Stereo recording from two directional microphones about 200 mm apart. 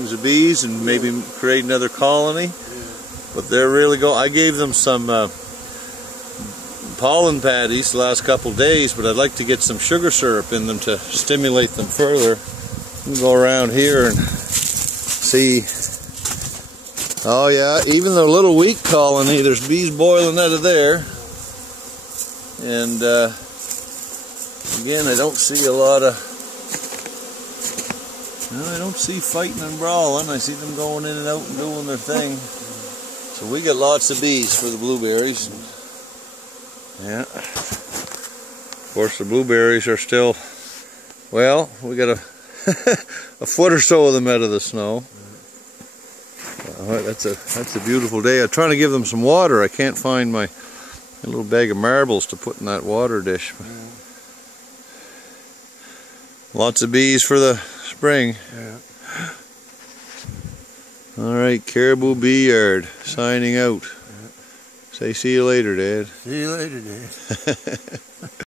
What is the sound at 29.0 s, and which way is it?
Speech, 15° right (ahead or behind).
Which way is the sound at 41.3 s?
5° left (ahead or behind).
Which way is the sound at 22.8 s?
20° right (ahead or behind).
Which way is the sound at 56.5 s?
Centre (ahead or behind).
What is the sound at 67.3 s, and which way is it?
Insect, centre (ahead or behind).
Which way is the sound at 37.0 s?
15° right (ahead or behind).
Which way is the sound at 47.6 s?
5° left (ahead or behind).